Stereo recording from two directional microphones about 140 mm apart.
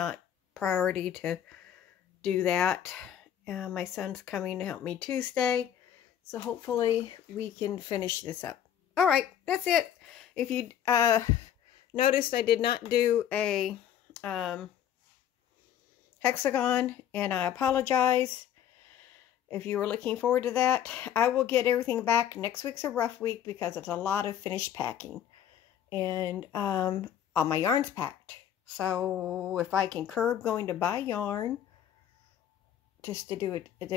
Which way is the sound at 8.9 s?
Centre (ahead or behind).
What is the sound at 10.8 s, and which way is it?
Speech, 20° left (ahead or behind).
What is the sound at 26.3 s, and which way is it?
Speech, 20° left (ahead or behind).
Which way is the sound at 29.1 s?
10° right (ahead or behind).